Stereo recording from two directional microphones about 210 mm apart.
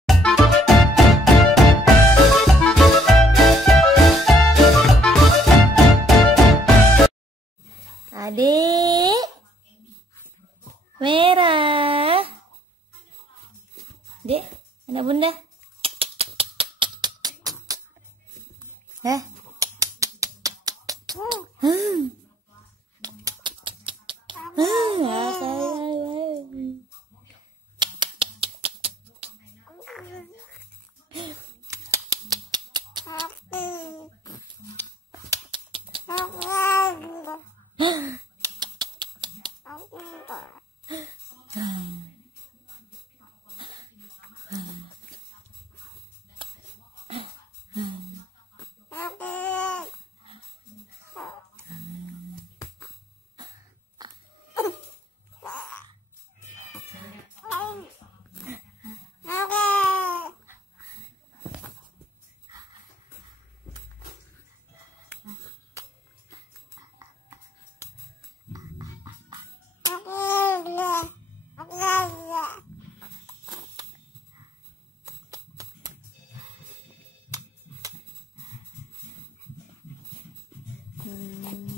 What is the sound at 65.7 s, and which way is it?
Music, 15° right (ahead or behind).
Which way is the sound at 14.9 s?
25° right (ahead or behind).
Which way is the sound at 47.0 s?
25° right (ahead or behind).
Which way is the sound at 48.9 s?
10° left (ahead or behind).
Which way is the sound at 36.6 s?
10° left (ahead or behind).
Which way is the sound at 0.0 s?
Centre (ahead or behind).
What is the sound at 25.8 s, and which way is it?
Child singing, 25° right (ahead or behind).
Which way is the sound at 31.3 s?
15° right (ahead or behind).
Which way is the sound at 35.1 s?
20° right (ahead or behind).